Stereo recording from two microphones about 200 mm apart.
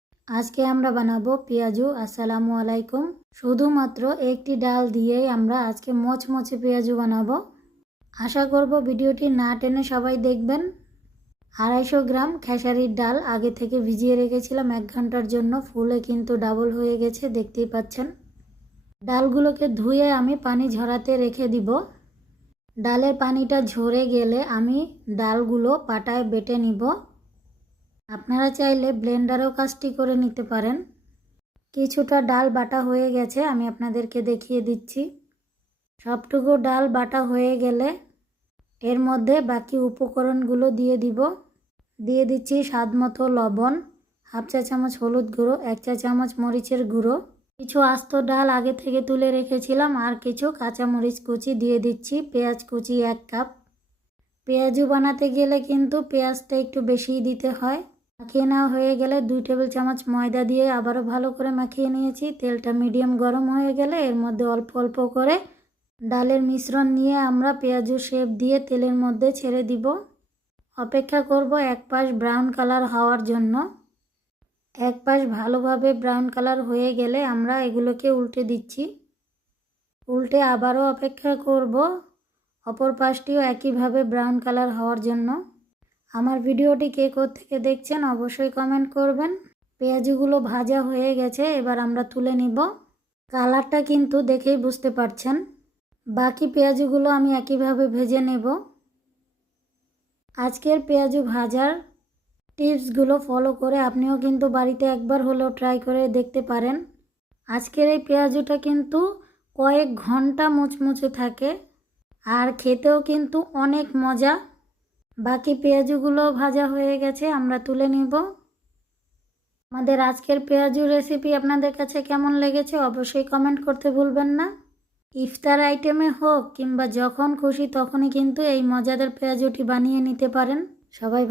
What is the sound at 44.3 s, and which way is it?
Speech, 15° right (ahead or behind).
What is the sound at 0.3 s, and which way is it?
A woman's voice, 15° right (ahead or behind).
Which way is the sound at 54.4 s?
15° right (ahead or behind).